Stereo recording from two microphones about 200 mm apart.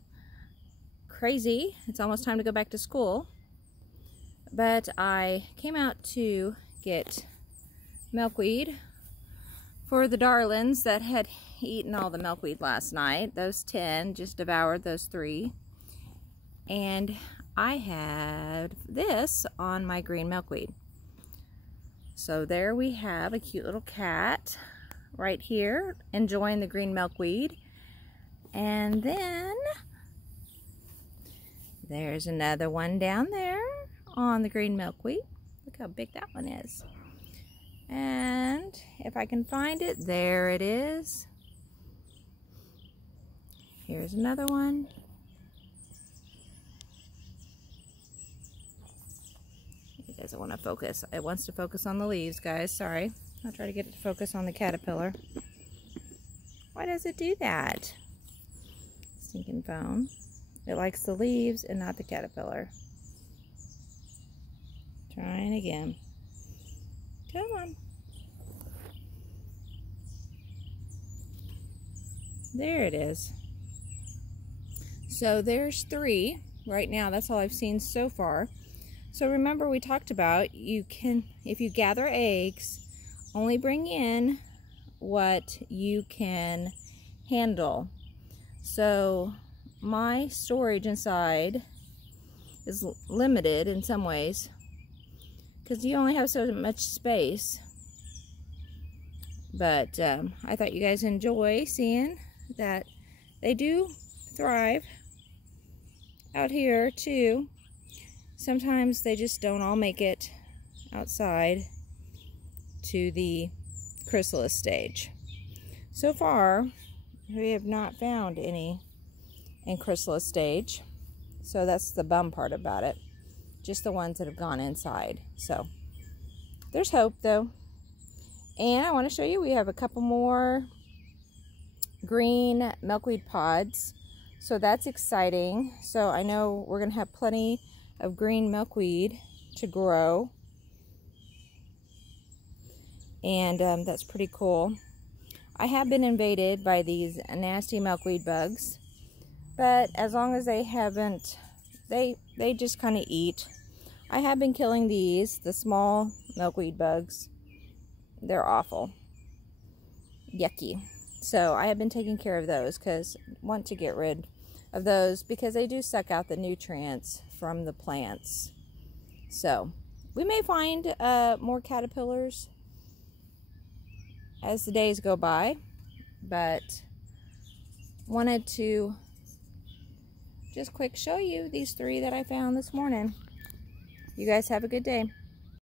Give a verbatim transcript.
crazy. It's almost time to go back to school. But I came out to get milkweed for the darlings that had eaten all the milkweed last night. Those ten just devoured those three. And I had this on my green milkweed. So there we have a cute little cat right here enjoying the green milkweed. And then there's another one down there on the green milkweed. Look how big that one is. And if I can find it, there it is. Here's another one. It doesn't want to focus. It wants to focus on the leaves, guys. Sorry. I'll try to get it to focus on the caterpillar. Why does it do that? Stinking phone. It likes the leaves and not the caterpillar. Trying again. Come on. There it is. So there's three right now. That's all I've seen so far. So remember, we talked about you can, if you gather eggs, only bring in what you can handle. So my storage inside is limited in some ways because you only have so much space. But um, I thought you guys enjoy seeing that they do thrive out here too. Sometimes they just don't all make it outside to the chrysalis stage. So far, we have not found any in chrysalis stage, so that's the bum part about it. Just the ones that have gone inside. So there's hope though. And I want to show you, we have a couple more green milkweed pods, so that's exciting. So I know we're gonna have plenty of green milkweed to grow, and um, that's pretty cool. I have been invaded by these nasty milkweed bugs, but as long as they haven't, they they just kind of eat. I have been killing these, the small milkweed bugs. They're awful, yucky. So I have been taking care of those because I want to get rid of those because they do suck out the nutrients from the plants. So we may find uh, more caterpillars as the days go by, but wanted to just quick show you these three that I found this morning. You guys have a good day.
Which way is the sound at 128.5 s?
20° left (ahead or behind).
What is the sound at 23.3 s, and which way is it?
Speech, 15° left (ahead or behind).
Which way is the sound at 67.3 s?
35° left (ahead or behind).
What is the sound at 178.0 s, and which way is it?
A woman's voice, 15° left (ahead or behind).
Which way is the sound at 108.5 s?
40° left (ahead or behind).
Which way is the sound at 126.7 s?
25° left (ahead or behind).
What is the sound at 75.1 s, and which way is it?
Speech, 40° left (ahead or behind).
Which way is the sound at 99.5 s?
25° left (ahead or behind).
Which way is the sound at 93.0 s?
20° left (ahead or behind).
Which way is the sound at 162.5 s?
20° left (ahead or behind).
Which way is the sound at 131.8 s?
15° left (ahead or behind).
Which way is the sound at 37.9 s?
5° left (ahead or behind).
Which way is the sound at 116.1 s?
40° left (ahead or behind).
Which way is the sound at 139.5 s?
20° left (ahead or behind).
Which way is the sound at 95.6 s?
20° left (ahead or behind).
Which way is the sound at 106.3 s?
40° left (ahead or behind).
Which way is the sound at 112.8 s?
35° left (ahead or behind).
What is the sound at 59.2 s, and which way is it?
Speech, 10° left (ahead or behind).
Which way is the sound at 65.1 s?
30° left (ahead or behind).